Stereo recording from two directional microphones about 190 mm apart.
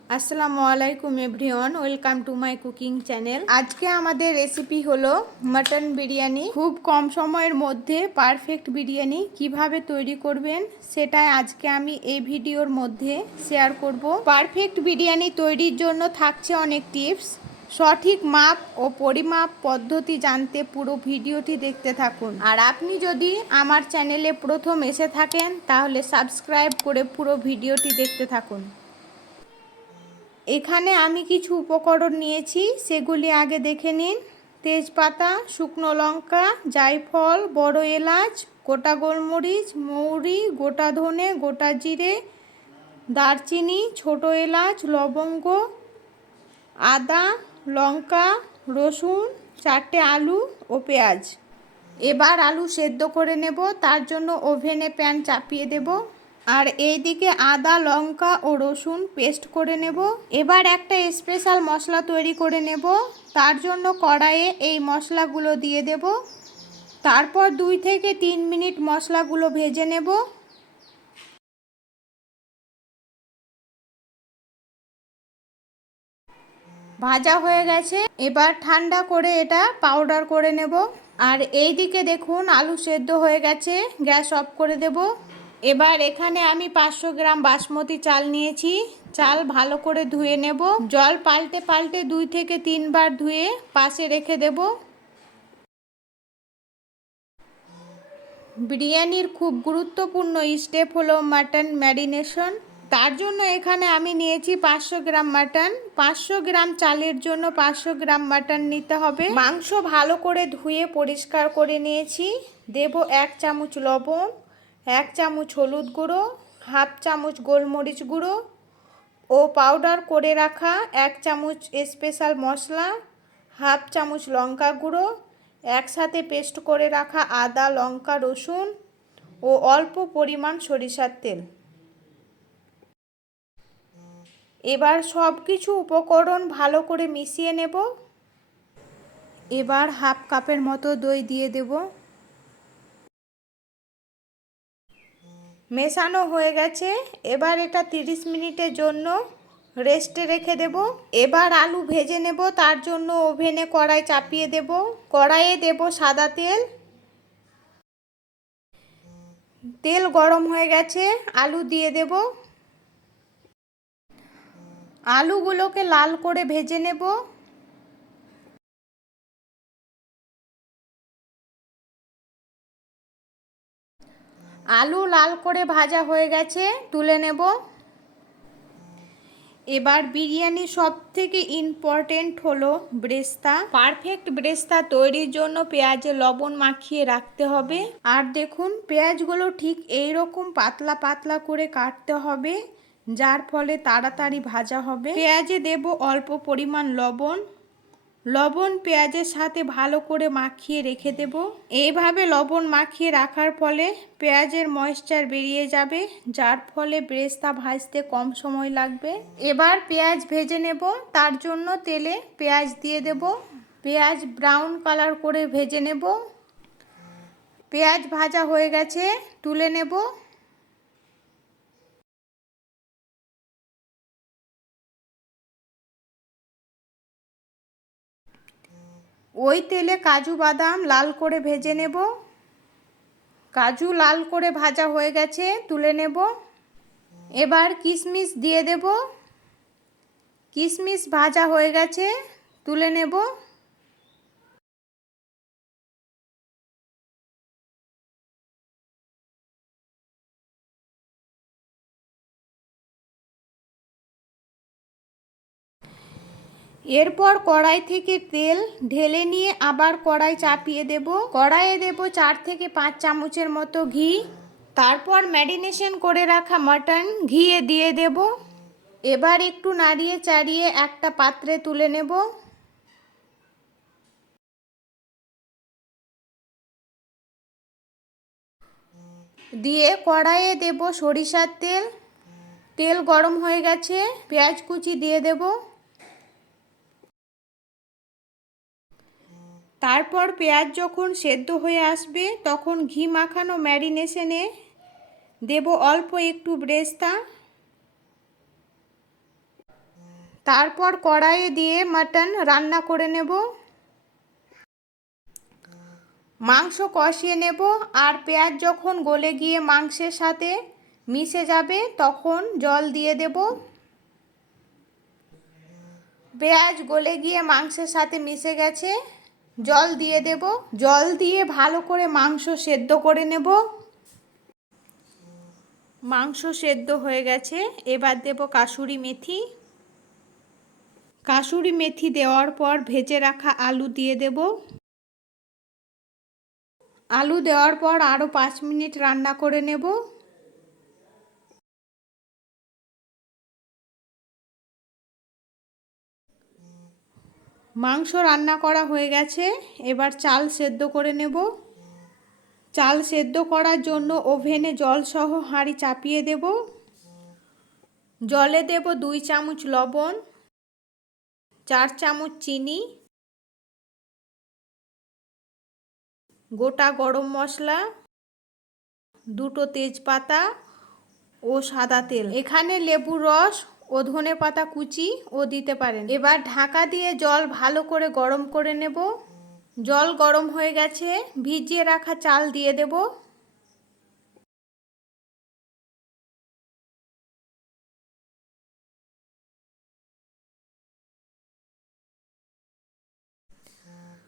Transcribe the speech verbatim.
আসসালামু আলাইকুম everyone, welcome to my cooking channel. আজকে আমাদের রেসিপি হলো মাটন বিরিয়ানি। খুব কম সময়ের মধ্যে পারফেক্ট বিরিয়ানি কিভাবে তৈরি করবেন সেটাই আজকে আমি এই ভিডিওর মধ্যে শেয়ার করব। পারফেক্ট বিরিয়ানি তৈরির জন্য থাকছে অনেক টিপস। সঠিক মাপ ও পরিমাপ পদ্ধতি জানতে পুরো ভিডিওটি দেখতে থাকুন। আর আপনি যদি আমার চ্যানেলে প্রথম এসে থাকেন তাহলে সাবস্ক্রাইব করে পুরো ভিডিওটি দেখতে থাকুন। এখানে আমি কিছু উপকরণ নিয়েছি, সেগুলি আগে দেখে নিন। তেজপাতা, শুকনো লঙ্কা, জায়ফল, বড় এলাচ, গোটা গোলমরিচ, মৌরি, গোটা ধনে, গোটা জিরে, দারচিনি, ছোট এলাচ, লবঙ্গ, আদা, লঙ্কা, রসুন, চারটে আলু ও পেঁয়াজ। এবার আলু সেদ্ধ করে নেব, তার জন্য ওভেনে প্যান চাপিয়ে দেব। আর এইদিকে আদা, লঙ্কা ও রসুন পেস্ট করে নেব। এবার একটা স্পেশাল মশলা তৈরি করে নেব, তার জন্য কড়াইয়ে এই মশলাগুলো দিয়ে দেব। তারপর দুই থেকে তিন মিনিট মশলাগুলো ভেজে নেব। ভাজা হয়ে গেছে, এবার ঠান্ডা করে এটা পাউডার করে নেব। আর এইদিকে দেখুন আলু সেদ্ধ হয়ে গেছে, গ্যাস অফ করে দেব। এবার এখানে আমি পাঁচশো গ্রাম বাসমতি চাল নিয়েছি। চাল ভালো করে ধুয়ে নেব। জল পাল্টে পাল্টে দুই থেকে তিনবার ধুয়ে পাশে রেখে দেব। বিরিয়ানির খুব গুরুত্বপূর্ণ স্টেপ হলো মাটন ম্যারিনেশন। তার জন্য এখানে আমি নিয়েছি পাঁচশো গ্রাম মাটন। পাঁচশো গ্রাম চালের জন্য পাঁচশো গ্রাম মাটন নিতে হবে। মাংস ভালো করে ধুয়ে পরিষ্কার করে নিয়েছি। দেব এক চামচ লবণ, এক চামচ হলুদ গুঁড়ো, হাফ চামচ গোলমরিচ গুঁড়ো ও পাউডার করে রাখা এক চামচ স্পেশাল মশলা, হাফ চামচ লঙ্কা গুঁড়ো, একসাথে পেস্ট করে রাখা আদা, লঙ্কা, রসুন ও অল্প পরিমাণ সরিষার তেল। এবার সব কিছু উপকরণ ভালো করে মিশিয়ে নেব। এবার হাফ কাপের মতো দই দিয়ে দেব। মেশানো হয়ে গেছে, এবার এটা তিরিশ মিনিটের জন্য রেস্টে রেখে দেব। এবার আলু ভেজে নেব, তার জন্য ওভেনে কড়াই চাপিয়ে দেব। কড়াইয়ে দেব সাদা তেল। তেল গরম হয়ে গেছে, আলু দিয়ে দেব। আলুগুলোকে লাল করে ভেজে নেব। আলু লাল করে ভাজা হয়ে গেছে, তুলে নেব। এবার বিরিয়ানি সব থেকে ইম্পর্টেন্ট হলো ব্রেস্তা। পারফেক্ট ব্রেস্তা তৈরির জন্য পেঁয়াজে লবণ মাখিয়ে রাখতে হবে। আর দেখুন পেঁয়াজগুলো ঠিক এই রকম পাতলা পাতলা করে কাটতে হবে, যার ফলে তাড়াতাড়ি ভাজা হবে। পেঁয়াজে দেব অল্প পরিমাণ লবণ। লবণ পেঁয়াজের সাথে ভালো করে মাখিয়ে রেখে দেব। এইভাবে লবণ মাখিয়ে রাখার ফলে পেঁয়াজের ময়েশ্চার বেরিয়ে যাবে, যার ফলে ব্রেস্তা ভাজতে কম সময় লাগবে। এবার পেঁয়াজ ভেজে নেব। তার জন্য তেলে পেঁয়াজ দিয়ে দেব। পেঁয়াজ ব্রাউন কালার করে ভেজে নেব। পেঁয়াজ ভাজা হয়ে গেছে, তুলে নেব। ওই তেলে কাজু বাদাম লাল করে ভেজে নেব। কাজু লাল করে ভাজা হয়ে গেছে, তুলে নেব। এবার কিশমিশ দিয়ে দেব। কিশমিশ ভাজা হয়ে গেছে, তুলে নেব। এরপর কড়াই থেকে তেল ঢেলে নিয়ে আবার কড়াই চাপিয়ে দেব। কড়াইয়ে দেব চার থেকে পাঁচ চামচের মতো ঘি। তারপর ম্যারিনেশন করে রাখা মাটন ঘিয়ে দিয়ে দেব। এবার একটু নাড়িয়ে চাড়িয়ে একটা পাত্রে তুলে নেব। দিয়ে কড়াইয়ে দেব সরিষার তেল। তেল গরম হয়ে গেছে, পেঁয়াজ কুচি দিয়ে দেব। তারপর পেঁয়াজ যখন সেদ্ধ হয়ে আসবে তখন ঘি মাখানো ম্যারিনেশনে দেব অল্প একটু ব্রেস্তা। তারপর কড়াইয়ে দিয়ে মাটন রান্না করে নেব। মাংস কষিয়ে নেব। আর পেঁয়াজ যখন গলে গিয়ে মাংসের সাথে মিশে যাবে তখন জল দিয়ে দেব। পেঁয়াজ গলে গিয়ে মাংসের সাথে মিশে গেছে, জল দিয়ে দেব। জল দিয়ে ভালো করে মাংস সেদ্ধ করে নেব। মাংস সেদ্ধ হয়ে গেছে, এবার দেব কাসুরি মেথি। কাসুরি মেথি দেওয়ার পর ভেজে রাখা আলু দিয়ে দেব। আলু দেওয়ার পর আরও পাঁচ মিনিট রান্না করে নেব। মাংস রান্না করা হয়ে গেছে, এবার চাল সেদ্ধ করে নেব। চাল সেদ্ধ করার জন্য ওভেনে জল সহ হাঁড়ি চাপিয়ে দেব। জলে দেব দুই চামচ লবণ, চার চামচ চিনি, গোটা গরম মশলা, দুটো তেজপাতা ও সাদা তেল। এখানে লেবুর রস ও ধনে পাতা কুচি ও দিতে পারেন। এবার ঢাকা দিয়ে জল ভালো করে গরম করে নেব। জল গরম হয়ে গেছে, ভিজিয়ে রাখা চাল দিয়ে দেব।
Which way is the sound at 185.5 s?
35° right (ahead or behind).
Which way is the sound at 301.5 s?
20° right (ahead or behind).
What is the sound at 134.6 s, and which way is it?
A woman's voice, 20° right (ahead or behind).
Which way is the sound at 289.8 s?
25° right (ahead or behind).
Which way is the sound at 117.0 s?
20° right (ahead or behind).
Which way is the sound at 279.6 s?
20° right (ahead or behind).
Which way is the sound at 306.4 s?
20° right (ahead or behind).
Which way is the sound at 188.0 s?
20° right (ahead or behind).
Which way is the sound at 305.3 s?
20° right (ahead or behind).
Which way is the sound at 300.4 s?
20° right (ahead or behind).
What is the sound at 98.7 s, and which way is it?
A woman's voice, 25° right (ahead or behind).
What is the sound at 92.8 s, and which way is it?
A woman's voice, 25° right (ahead or behind).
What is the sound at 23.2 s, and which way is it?
A child's voice, 25° right (ahead or behind).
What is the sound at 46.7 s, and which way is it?
A woman's voice, 25° right (ahead or behind).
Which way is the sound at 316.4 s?
20° right (ahead or behind).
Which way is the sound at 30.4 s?
25° right (ahead or behind).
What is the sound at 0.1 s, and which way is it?
Speech, 25° right (ahead or behind).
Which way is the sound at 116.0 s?
25° right (ahead or behind).